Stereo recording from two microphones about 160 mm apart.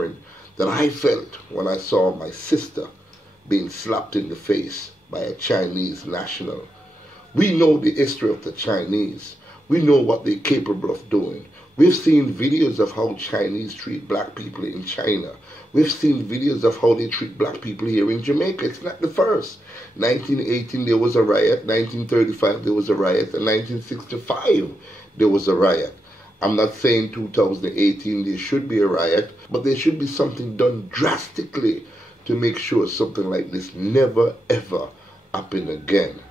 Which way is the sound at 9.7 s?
5° left (ahead or behind).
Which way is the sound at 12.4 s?
Centre (ahead or behind).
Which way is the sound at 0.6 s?
15° left (ahead or behind).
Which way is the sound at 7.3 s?
15° left (ahead or behind).